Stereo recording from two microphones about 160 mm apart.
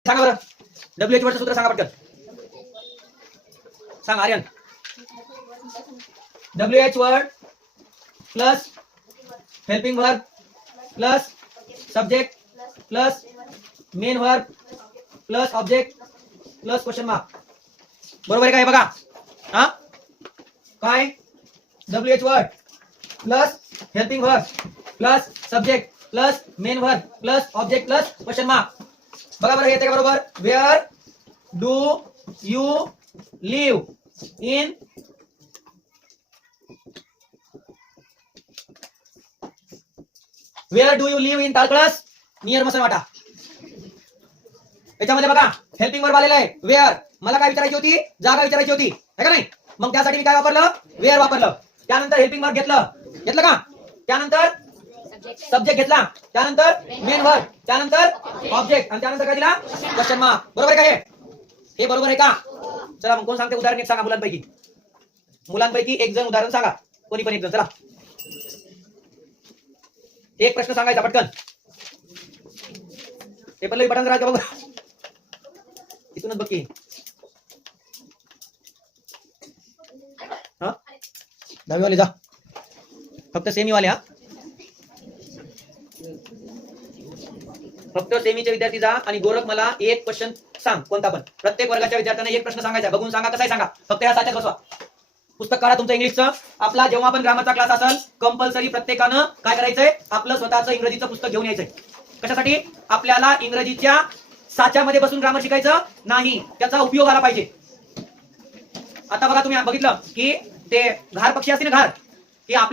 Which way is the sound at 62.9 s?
15° left (ahead or behind).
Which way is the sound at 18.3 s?
15° left (ahead or behind).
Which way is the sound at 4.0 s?
15° right (ahead or behind).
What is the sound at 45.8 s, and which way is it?
A man's voice, 20° left (ahead or behind).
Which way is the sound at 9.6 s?
Centre (ahead or behind).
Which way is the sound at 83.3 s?
5° left (ahead or behind).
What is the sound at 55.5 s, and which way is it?
Speech, 15° left (ahead or behind).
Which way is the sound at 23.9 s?
10° left (ahead or behind).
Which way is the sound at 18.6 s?
Centre (ahead or behind).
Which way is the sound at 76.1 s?
15° left (ahead or behind).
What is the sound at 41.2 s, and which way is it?
Speech, 10° left (ahead or behind).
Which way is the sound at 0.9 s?
15° right (ahead or behind).